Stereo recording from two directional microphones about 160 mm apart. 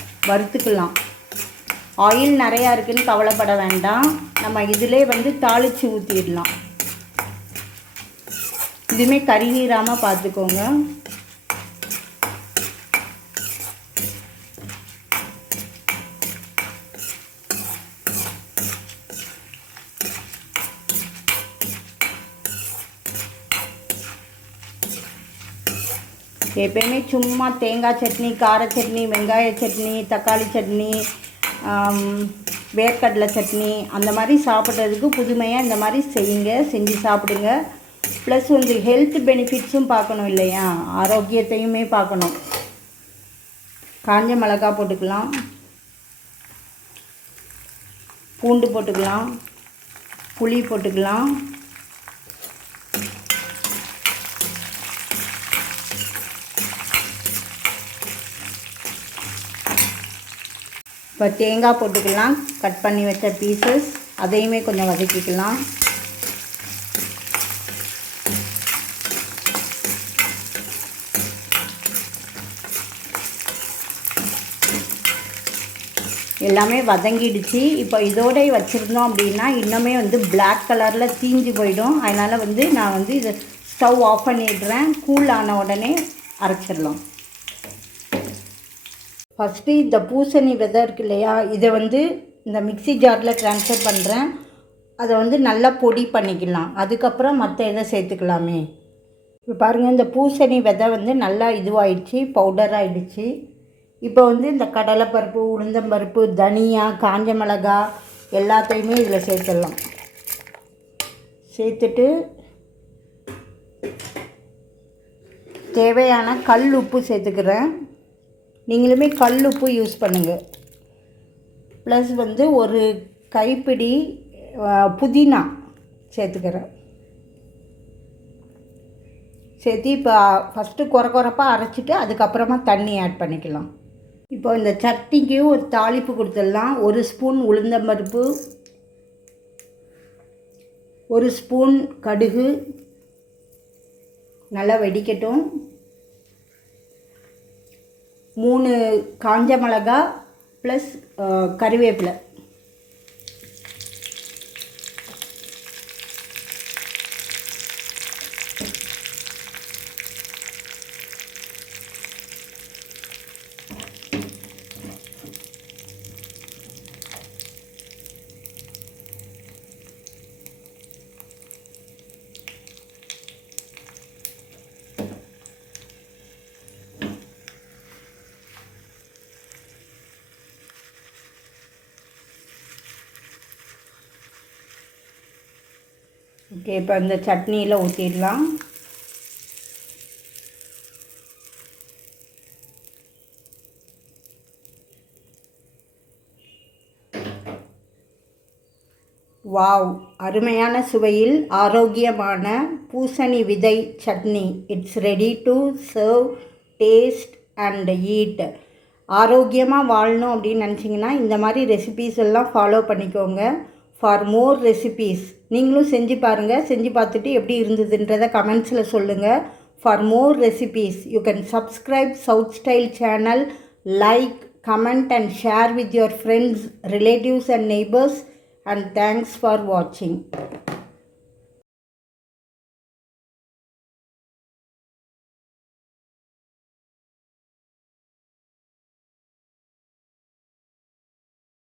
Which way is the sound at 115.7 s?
20° left (ahead or behind).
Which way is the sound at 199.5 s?
Centre (ahead or behind).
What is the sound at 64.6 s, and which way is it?
Stir, centre (ahead or behind).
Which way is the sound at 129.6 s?
10° left (ahead or behind).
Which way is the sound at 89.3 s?
Centre (ahead or behind).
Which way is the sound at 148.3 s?
Centre (ahead or behind).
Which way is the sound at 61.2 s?
5° left (ahead or behind).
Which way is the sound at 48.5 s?
5° left (ahead or behind).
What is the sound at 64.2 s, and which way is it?
Speech, 5° left (ahead or behind).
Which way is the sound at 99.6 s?
5° right (ahead or behind).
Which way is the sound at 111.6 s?
10° left (ahead or behind).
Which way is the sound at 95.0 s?
10° left (ahead or behind).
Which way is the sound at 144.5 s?
5° right (ahead or behind).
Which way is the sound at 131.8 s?
5° left (ahead or behind).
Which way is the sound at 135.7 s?
Centre (ahead or behind).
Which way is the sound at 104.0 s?
15° right (ahead or behind).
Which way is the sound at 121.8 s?
30° left (ahead or behind).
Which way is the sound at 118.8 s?
5° left (ahead or behind).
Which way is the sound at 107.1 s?
10° right (ahead or behind).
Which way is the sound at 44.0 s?
10° left (ahead or behind).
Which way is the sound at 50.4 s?
5° left (ahead or behind).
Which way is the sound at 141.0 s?
5° right (ahead or behind).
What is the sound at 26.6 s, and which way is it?
Dishes, 5° left (ahead or behind).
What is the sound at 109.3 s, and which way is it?
A woman's voice, centre (ahead or behind).